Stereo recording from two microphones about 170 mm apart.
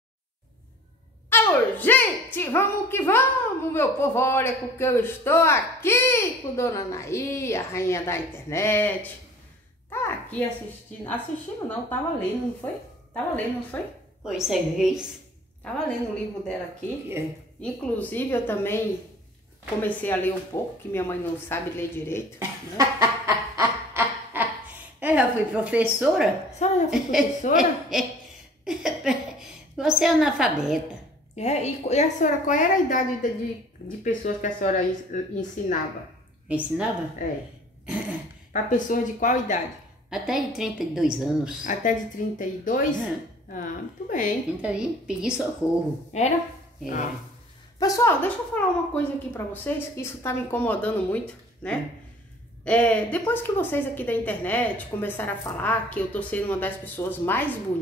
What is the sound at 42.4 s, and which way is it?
Speech, 50° left (ahead or behind).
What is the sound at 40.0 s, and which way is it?
A woman's voice, 5° right (ahead or behind).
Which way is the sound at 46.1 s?
40° left (ahead or behind).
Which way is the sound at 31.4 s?
40° left (ahead or behind).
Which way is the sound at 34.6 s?
50° left (ahead or behind).